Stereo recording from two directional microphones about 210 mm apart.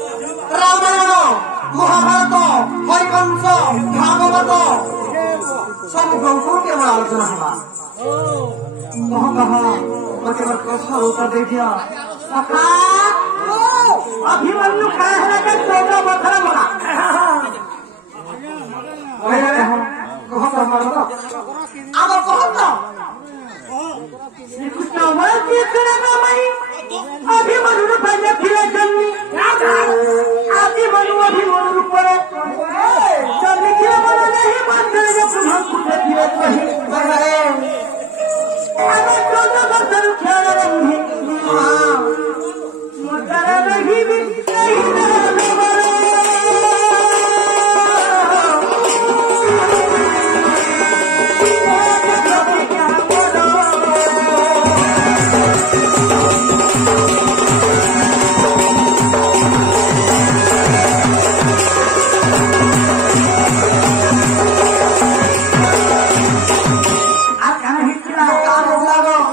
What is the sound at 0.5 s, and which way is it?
Sheep, centre (ahead or behind).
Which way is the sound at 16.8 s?
10° right (ahead or behind).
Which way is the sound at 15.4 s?
35° right (ahead or behind).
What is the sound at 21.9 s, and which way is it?
Speech, centre (ahead or behind).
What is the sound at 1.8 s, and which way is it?
Music, 5° left (ahead or behind).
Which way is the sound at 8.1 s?
50° right (ahead or behind).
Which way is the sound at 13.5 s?
10° right (ahead or behind).